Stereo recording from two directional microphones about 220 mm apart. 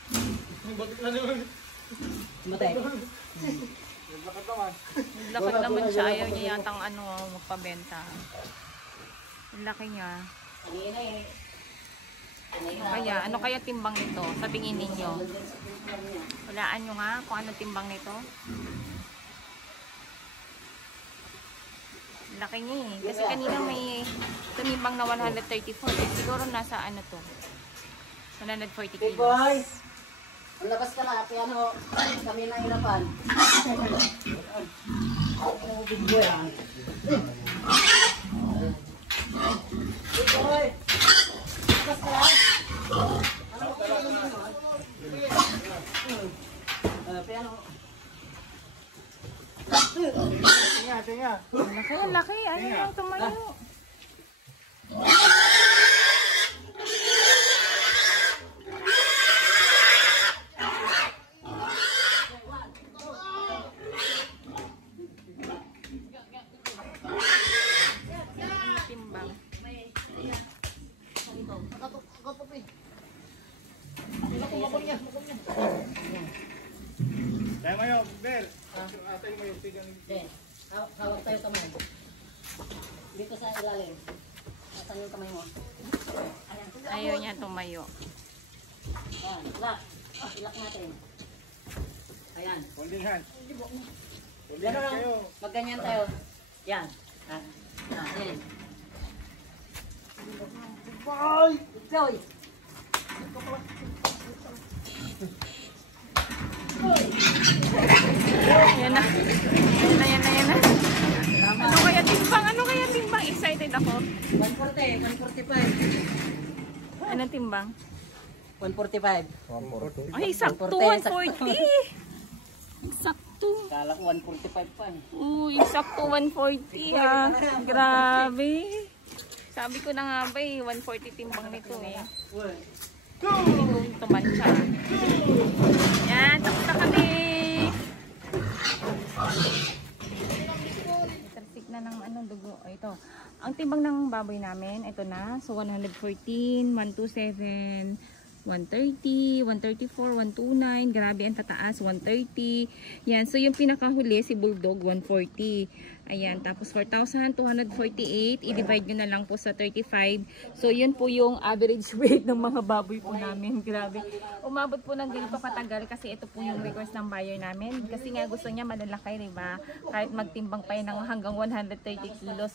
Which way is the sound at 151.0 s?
50° left (ahead or behind).